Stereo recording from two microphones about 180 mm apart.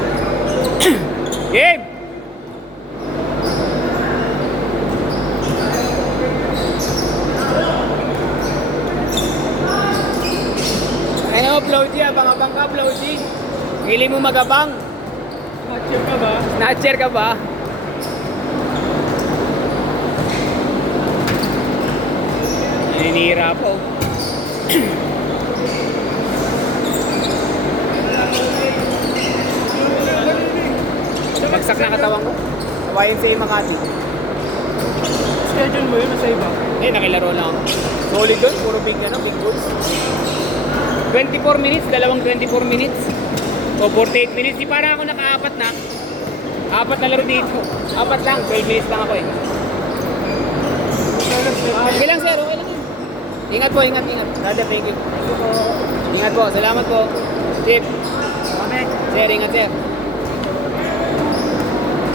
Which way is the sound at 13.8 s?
30° right (ahead or behind).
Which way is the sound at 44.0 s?
45° left (ahead or behind).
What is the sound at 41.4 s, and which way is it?
Speech, 25° left (ahead or behind).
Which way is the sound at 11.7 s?
45° right (ahead or behind).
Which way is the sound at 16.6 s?
10° right (ahead or behind).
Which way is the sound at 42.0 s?
35° left (ahead or behind).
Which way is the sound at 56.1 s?
20° right (ahead or behind).